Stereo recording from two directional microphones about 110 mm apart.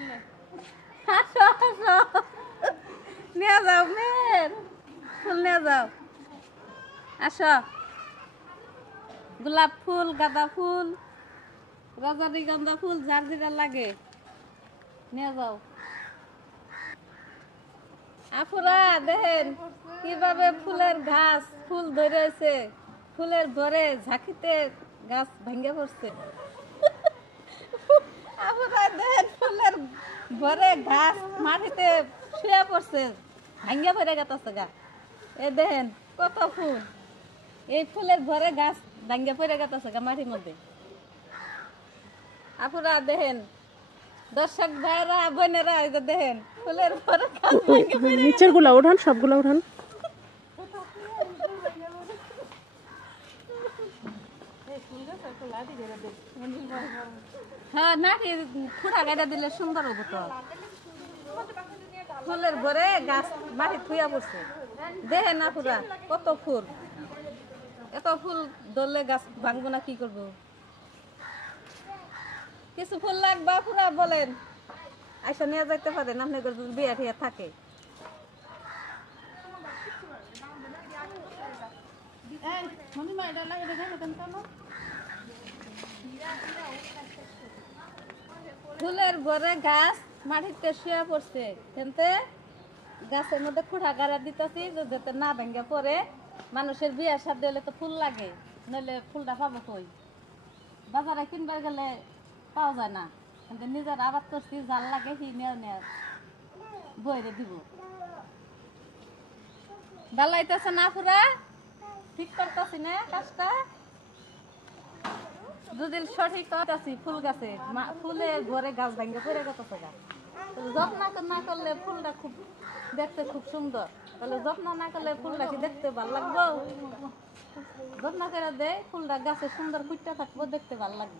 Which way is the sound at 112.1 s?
40° right (ahead or behind).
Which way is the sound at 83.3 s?
25° right (ahead or behind).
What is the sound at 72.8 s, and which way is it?
A woman's voice, 50° right (ahead or behind).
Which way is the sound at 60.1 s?
20° right (ahead or behind).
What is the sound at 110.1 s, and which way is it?
A woman's voice, 50° right (ahead or behind).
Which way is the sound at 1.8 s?
15° right (ahead or behind).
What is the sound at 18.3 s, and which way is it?
A woman's voice, 60° right (ahead or behind).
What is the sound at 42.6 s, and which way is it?
A woman's voice, 30° right (ahead or behind).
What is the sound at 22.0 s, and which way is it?
Speech, 55° right (ahead or behind).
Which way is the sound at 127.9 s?
15° right (ahead or behind).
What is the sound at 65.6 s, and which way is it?
Speech, 30° right (ahead or behind).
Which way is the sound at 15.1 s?
55° right (ahead or behind).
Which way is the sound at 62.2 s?
20° right (ahead or behind).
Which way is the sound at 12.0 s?
55° right (ahead or behind).